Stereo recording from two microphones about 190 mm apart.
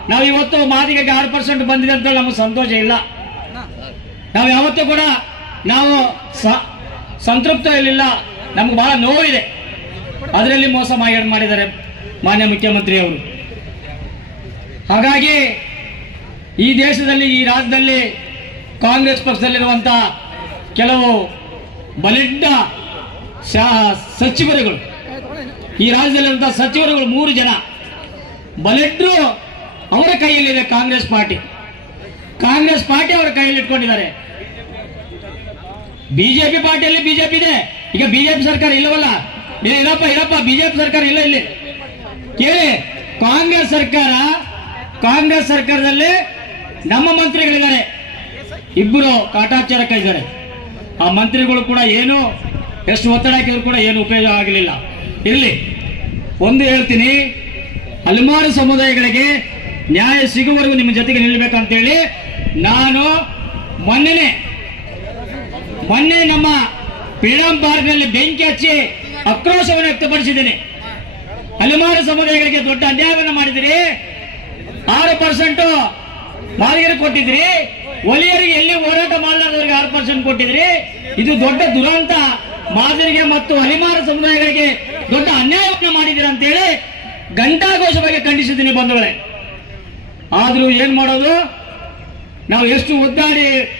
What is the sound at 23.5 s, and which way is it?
A man's voice, 60° left (ahead or behind).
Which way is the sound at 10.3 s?
60° left (ahead or behind).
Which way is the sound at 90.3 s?
55° left (ahead or behind).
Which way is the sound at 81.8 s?
60° left (ahead or behind).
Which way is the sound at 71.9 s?
60° left (ahead or behind).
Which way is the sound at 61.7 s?
60° left (ahead or behind).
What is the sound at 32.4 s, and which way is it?
A man's voice, 55° left (ahead or behind).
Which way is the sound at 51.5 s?
55° left (ahead or behind).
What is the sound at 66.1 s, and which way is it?
A man's voice, 60° left (ahead or behind).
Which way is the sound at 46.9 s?
55° left (ahead or behind).